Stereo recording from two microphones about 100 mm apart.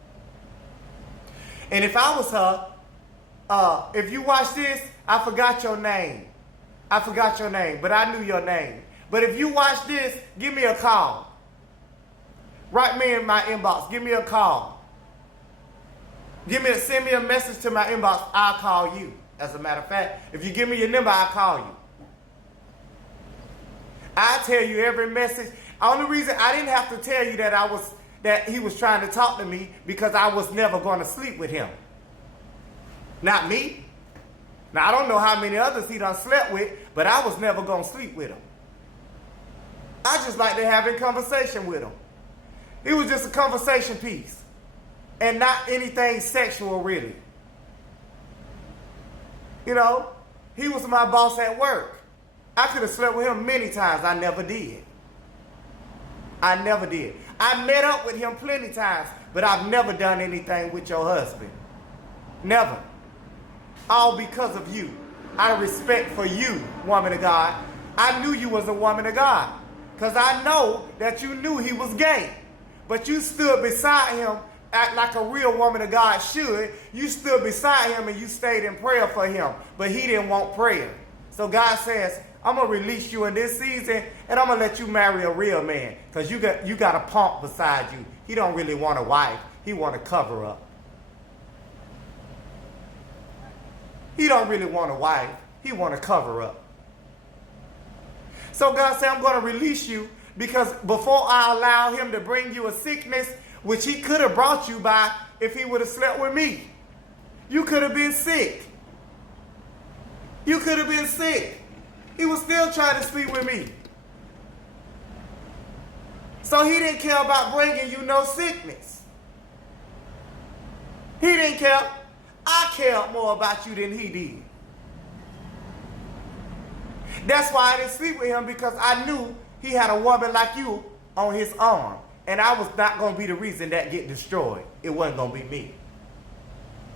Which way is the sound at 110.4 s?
25° right (ahead or behind).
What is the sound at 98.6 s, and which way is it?
Speech, 25° right (ahead or behind).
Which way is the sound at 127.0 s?
25° right (ahead or behind).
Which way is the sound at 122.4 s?
30° right (ahead or behind).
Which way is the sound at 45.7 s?
25° right (ahead or behind).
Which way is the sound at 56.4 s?
25° right (ahead or behind).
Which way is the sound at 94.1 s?
25° right (ahead or behind).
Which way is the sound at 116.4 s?
20° right (ahead or behind).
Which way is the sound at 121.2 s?
20° right (ahead or behind).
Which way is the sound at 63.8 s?
25° right (ahead or behind).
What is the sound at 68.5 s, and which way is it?
A man's voice, 20° right (ahead or behind).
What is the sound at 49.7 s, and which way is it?
A man's voice, 20° right (ahead or behind).